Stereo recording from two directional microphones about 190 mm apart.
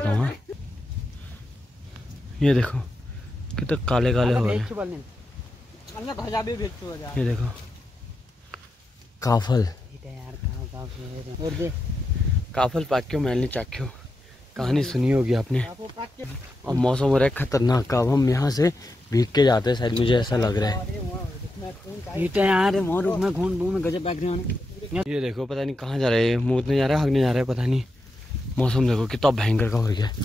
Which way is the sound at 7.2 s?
5° right (ahead or behind).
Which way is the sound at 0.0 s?
5° left (ahead or behind).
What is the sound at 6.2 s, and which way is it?
Speech, 20° left (ahead or behind).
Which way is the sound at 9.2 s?
20° left (ahead or behind).